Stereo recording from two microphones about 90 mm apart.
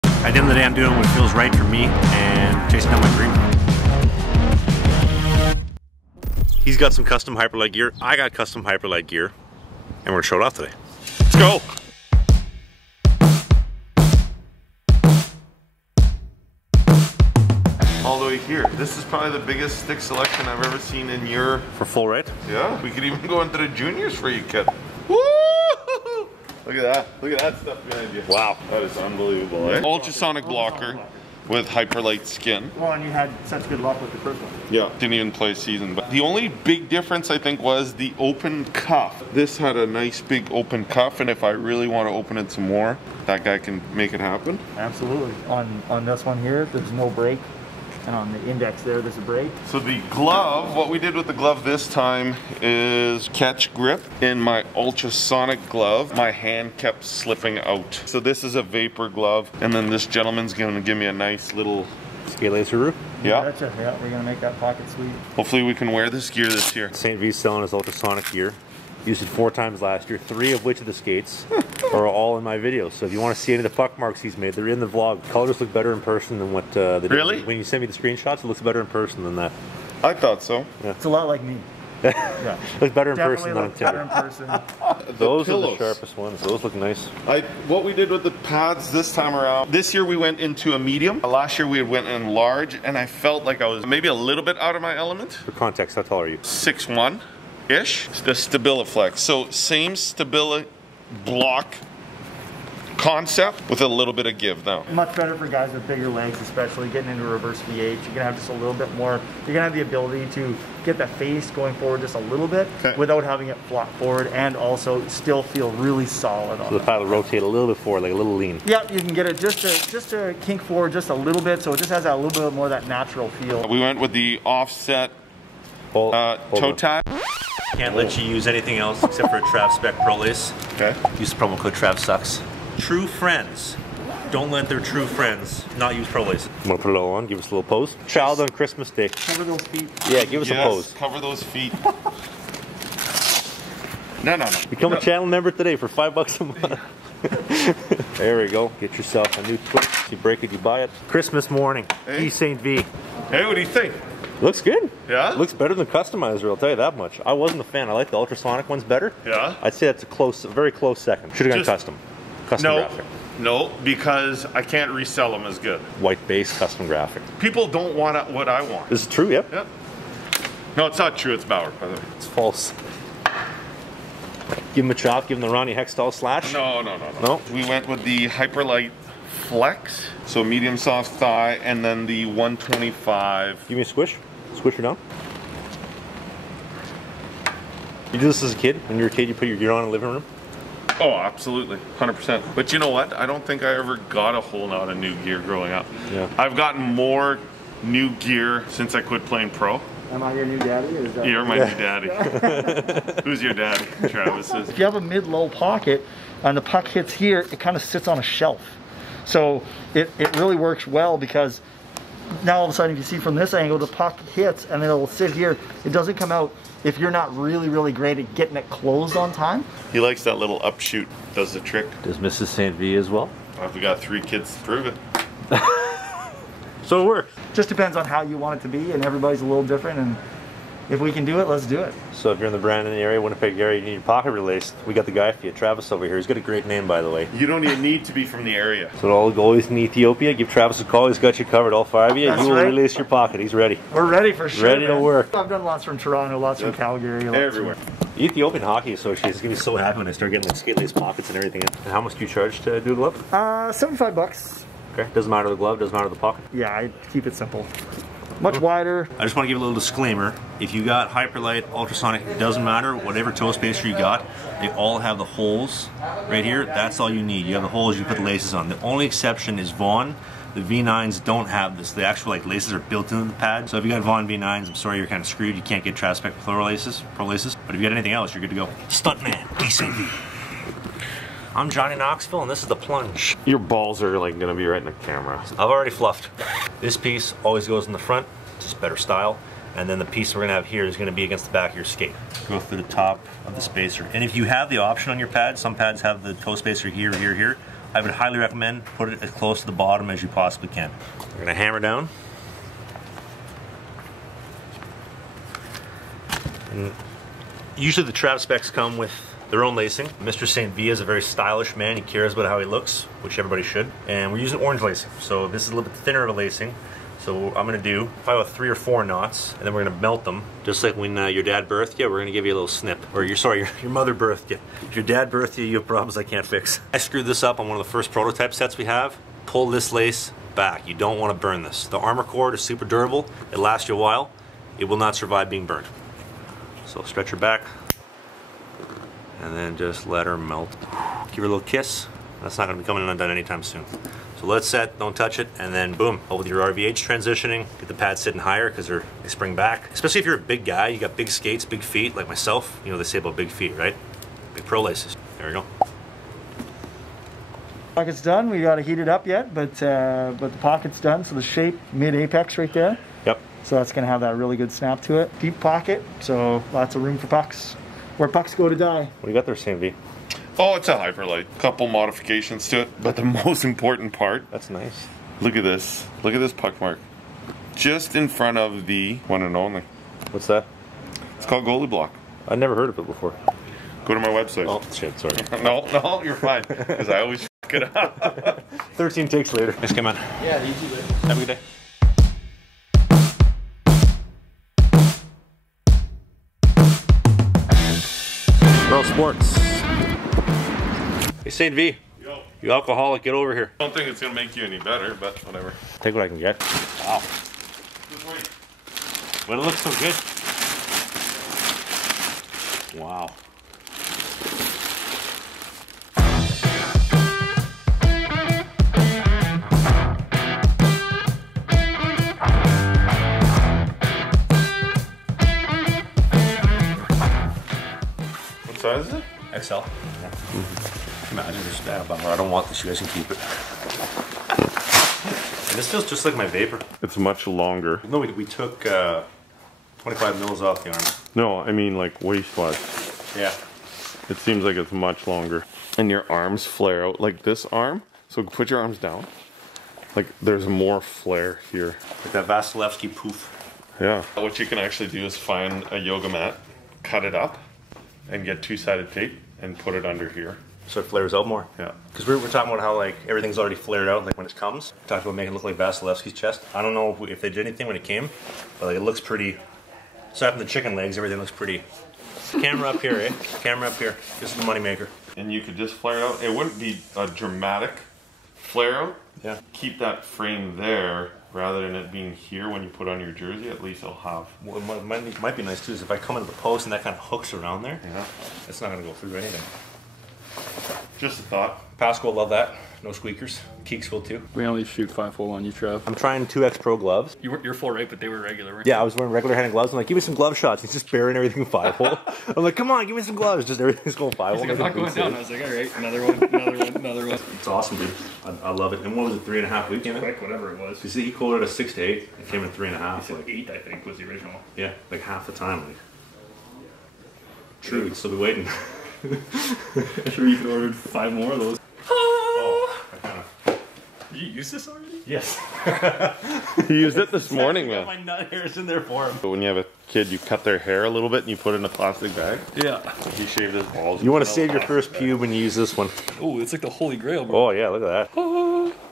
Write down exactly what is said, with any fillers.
At the end of the day, I'm doing what feels right for me and chasing down my dream. He's got some custom Hyperlite gear. I got custom Hyperlite gear. And we're gonna show it off today. Let's go! All the way here. This is probably the biggest stick selection I've ever seen in your... For full ride? Yeah, we could even go into the juniors for you, kid. Woo! Look at that. Look at that stuff behind you. Wow. That is unbelievable, eh? Ultrasonic blocker with Hyperlite skin. Well, and you had such good luck with the first one. Yeah, didn't even play season. But the only big difference, I think, was the open cuff. This had a nice big open cuff, and if I really want to open it some more, that guy can make it happen. Absolutely. On, on this one here, there's no brake. And on the index there, there's a brake. So the glove, what we did with the glove this time is catch grip. In my ultrasonic glove, my hand kept slipping out. So this is a vapor glove, and then this gentleman's gonna give me a nice little skate laser. Yeah. Gotcha. Yeah, we're gonna make that pocket sweet. Hopefully we can wear this gear this year. Saint V's selling his ultrasonic gear. Used it four times last year, three of which of the skates are all in my videos. So if you want to see any of the puck marks he's made, they're in the vlog. Colors look better in person than what uh, they really? do. When you send me the screenshots, it looks better in person than that. I thought so. Yeah. It's a lot like me. Yeah. Looks better in Definitely person than on better in person. Those pillows. are the sharpest ones. Those look nice. I what we did with the pads this time around. This year we went into a medium. Last year we went in large, and I felt like I was maybe a little bit out of my element. For context, how tall are you? six one ish. The Stabiliflex. So same Stability block concept with a little bit of give now. Much better for guys with bigger legs, especially getting into reverse V eight. You're gonna have just a little bit more, you're gonna have the ability to get the face going forward just a little bit okay. without having it flop forward, and also still feel really solid on it. So the paddle rotate a little bit forward, like a little lean. Yep, you can get it just to, just to kink forward just a little bit, so it just has that, a little bit more of that natural feel. We went with the offset hold, uh, hold toe tie. Can't let you use anything else except for a Trav Spec Pro Lace. Okay. Use the promo code TravSucks. True friends don't let their true friends not use Pro Lace. I'm gonna put it all on, give us a little pose. Child on Christmas Day. Cover those feet. Yeah, give us yes, a pose. Cover those feet. no, no, no. Become no. a channel member today for five bucks a month. There we go. Get yourself a new Twitch. You break it, you buy it. Christmas morning. Hey. Saint V. Hey, what do you think? Looks good. Yeah? Looks better than Customizer, I'll tell you that much. I wasn't a fan. I like the ultrasonic ones better. Yeah? I'd say that's a close, a very close second. Should have gone custom. Custom no, graphic. No, because I can't resell them as good. White base, custom graphic. People don't want what I want. This is true, yep. Yep. No, it's not true. It's Bauer, by the way. It's false. Give him a chop, give him the Ronnie Hextall slash. No, no, no, no. No? We went with the Hyperlite Flex, so medium soft thigh, and then the one twenty-five. Give me a squish. Squish her down. You do this as a kid? When you were a kid, you put your gear on in the living room? Oh, absolutely. one hundred percent. But you know what? I don't think I ever got a whole lot of new gear growing up. Yeah. I've gotten more new gear since I quit playing pro. Am I your new daddy? Or is that You're my yeah. new daddy. Who's your daddy? Travis is. If you have a mid-low pocket and the puck hits here, it kind of sits on a shelf. So it, it really works well, because now all of a sudden, if you see from this angle, the puck hits and it'll sit here. It doesn't come out if you're not really, really great at getting it closed on time. He likes that little upshoot. Does the trick. Does Missus Saint V as well? well we got three kids to prove it. So it works. Just depends on how you want it to be, and everybody's a little different, and if we can do it, let's do it. So if you're in the Brandon area, Winnipeg area, you need your pocket released, we got the guy for you, Travis over here. He's got a great name, by the way. You don't even need to be from the area. So all the goalies in Ethiopia, give Travis a call. He's got you covered, all five of you. That's you will right. release your pocket. He's ready. We're ready for sure. Ready man. to work. I've done lots from Toronto, lots yep. from Calgary. Lots Everywhere. From... Ethiopian Hockey Association is going to be so happy when I start getting like skate lace pockets and everything. And how much do you charge to do a glove? Uh, seventy-five bucks. Okay. Doesn't matter the glove, doesn't matter the pocket? Yeah, I keep it simple. Much wider. I just want to give a little disclaimer. If you got Hyperlite, ultrasonic, it doesn't matter. Whatever toe spacer you got, they all have the holes right here. That's all you need. You have the holes, you put the laces on. The only exception is Vaughn. The V nines don't have this. The actual like laces are built into the pad. So if you got Vaughn V nines, I'm sorry, you're kind of screwed. You can't get Traspec Pro laces, Pro laces. But if you got anything else, you're good to go. Stuntman, D C V. I'm Johnny Knoxville, and this is the plunge. Your balls are like gonna be right in the camera. I've already fluffed. This piece always goes in the front, just better style. And then the piece we're gonna have here is gonna be against the back of your skate. Go through the top of the spacer. And if you have the option on your pad, some pads have the toe spacer here, here, here. I would highly recommend put it as close to the bottom as you possibly can. We're gonna hammer down. And usually the Trav-Specs come with their own lacing. Mister Saint V is a very stylish man. He cares about how he looks, which everybody should. And we're using orange lacing. So this is a little bit thinner of a lacing. So what I'm gonna do, probably about three or four knots, and then we're gonna melt them. Just like when uh, your dad birthed you, we're gonna give you a little snip. Or your, sorry, your, your mother birthed you. If your dad birthed you, you have problems I can't fix. I screwed this up on one of the first prototype sets we have. Pull this lace back. You don't wanna burn this. The armor cord is super durable. It lasts you a while. It will not survive being burned. So stretch her back, and then just let her melt. Give her a little kiss. That's not gonna be coming undone anytime soon. So let's set, don't touch it, and then boom. With your R V H transitioning, get the pads sitting higher because they're they spring back. Especially if you're a big guy, you got big skates, big feet, like myself. You know they say about big feet, right? Big pro laces. There we go. Pocket's done. We got to heat it up yet, but uh, but the pocket's done. So the shape mid apex right there. Yep. So that's gonna have that really good snap to it. Deep pocket, so lots of room for pucks. Where pucks go to die. What do you got there, Saint V? Oh, it's a Hyperlite. Couple modifications to it, but the most important part. That's nice. Look at this. Look at this puck mark. Just in front of the one and only. What's that? It's called goalie block. I never heard of it before. Go to my website. Oh shit, sorry. no, no, you're fine. Because I always f it up. thirteen takes later. Thanks, come on. Yeah, easy later. Have a good day. Pro Sports. Hey Saint V, yo. You alcoholic, get over here. I don't think it's gonna make you any better, but whatever. Take what I can get. Wow. But it looks so good. Wow. What size is it? X L. Yeah. Mm-hmm. Imagine just bad bummer. I don't want this. You guys can keep it. And this feels just like my Vapor. It's much longer. No, we, we took uh, twenty-five mils off the armor. No, I mean like waist-wise. Yeah. It seems like it's much longer. And your arms flare out like this arm. So put your arms down. Like there's more flare here. Like that Vasilevsky poof. Yeah. What you can actually do is find a yoga mat, cut it up, and get two-sided tape and put it under here. So it flares out more? Yeah. Because we were talking about how like everything's already flared out like when it comes. We talked about making it look like Vasilevsky's chest. I don't know if, we, if they did anything when it came, but like it looks pretty, aside from the chicken legs, everything looks pretty. Camera up here, eh? Camera up here. This is the money maker. And you could just flare it out. It wouldn't be a dramatic flare out. Yeah. Keep that frame there rather than it being here when you put on your jersey. At least it'll have. What well, might, be, might be nice too is if I come into the post and that kind of hooks around there. Yeah. It's not going to go through anything. Just a thought. Pasco will love that. No squeakers. Keeks will too. We only shoot five full on you, Trev. I'm trying two X Pro gloves. You were, you're full right, but they were regular, weren't you? Yeah, I was wearing regular handed gloves. I'm like, give me some glove shots. He's just burying everything five hole. I'm like, come on, give me some gloves. Just everything's going five hole. Like, I'm not going down. I was like, all right, another one, another one, another one. It's awesome, dude. I, I love it. And what was it, three and a half weeks? Quick, whatever it was. You see, he quoted a six to eight. It came in three and a half. He said like eight, I think, was the original. Yeah, like half the time. Like, true, you'd still be waiting. I'm sure you could order five more of those. Oh, I kind of. You used this already? Yes. He used it this morning, man. My nut hairs in there for him. But when you have a kid, you cut their hair a little bit and you put it in a plastic bag. Yeah. He shaved his balls. You want to save your first pube when you use this one. Oh, it's like the holy grail, bro. Oh yeah, look at that.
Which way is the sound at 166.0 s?
10° left (ahead or behind).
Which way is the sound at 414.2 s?
25° right (ahead or behind).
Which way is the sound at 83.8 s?
45° left (ahead or behind).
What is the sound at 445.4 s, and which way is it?
Speech, 50° left (ahead or behind).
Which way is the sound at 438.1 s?
5° left (ahead or behind).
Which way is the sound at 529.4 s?
20° left (ahead or behind).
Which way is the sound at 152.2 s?
15° left (ahead or behind).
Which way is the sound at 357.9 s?
10° left (ahead or behind).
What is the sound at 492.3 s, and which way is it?
Speech, 5° left (ahead or behind).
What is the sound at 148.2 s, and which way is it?
Speech, 30° left (ahead or behind).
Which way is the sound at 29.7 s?
15° left (ahead or behind).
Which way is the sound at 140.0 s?
Centre (ahead or behind).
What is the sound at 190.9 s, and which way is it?
Speech, 5° right (ahead or behind).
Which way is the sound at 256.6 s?
30° right (ahead or behind).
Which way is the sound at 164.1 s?
5° right (ahead or behind).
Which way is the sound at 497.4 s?
20° right (ahead or behind).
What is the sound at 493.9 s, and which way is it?
Speech, 5° left (ahead or behind).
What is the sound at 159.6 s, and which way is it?
Speech, 10° left (ahead or behind).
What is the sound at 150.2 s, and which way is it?
Speech, 40° left (ahead or behind).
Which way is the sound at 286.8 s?
15° right (ahead or behind).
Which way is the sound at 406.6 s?
25° right (ahead or behind).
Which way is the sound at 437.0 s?
30° left (ahead or behind).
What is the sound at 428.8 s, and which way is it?
Music, 20° left (ahead or behind).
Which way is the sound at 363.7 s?
25° left (ahead or behind).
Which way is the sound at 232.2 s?
10° left (ahead or behind).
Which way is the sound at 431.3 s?
5° left (ahead or behind).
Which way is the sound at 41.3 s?
10° right (ahead or behind).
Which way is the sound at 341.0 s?
5° right (ahead or behind).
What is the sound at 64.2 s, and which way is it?
Speech, 45° right (ahead or behind).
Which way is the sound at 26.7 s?
30° right (ahead or behind).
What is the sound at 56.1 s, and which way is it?
Speech, 20° left (ahead or behind).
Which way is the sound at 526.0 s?
25° left (ahead or behind).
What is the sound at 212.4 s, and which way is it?
Speech, 10° right (ahead or behind).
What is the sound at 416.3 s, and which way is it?
Music, 5° left (ahead or behind).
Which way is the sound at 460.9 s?
15° left (ahead or behind).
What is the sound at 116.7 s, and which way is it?
Speech, 15° left (ahead or behind).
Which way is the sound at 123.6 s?
15° left (ahead or behind).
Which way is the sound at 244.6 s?
20° left (ahead or behind).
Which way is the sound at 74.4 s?
35° left (ahead or behind).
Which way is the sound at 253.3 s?
30° right (ahead or behind).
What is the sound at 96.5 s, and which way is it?
Speech, centre (ahead or behind).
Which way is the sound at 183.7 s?
35° left (ahead or behind).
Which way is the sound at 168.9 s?
20° left (ahead or behind).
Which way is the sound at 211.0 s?
10° left (ahead or behind).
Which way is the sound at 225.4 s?
15° left (ahead or behind).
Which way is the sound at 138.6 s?
15° left (ahead or behind).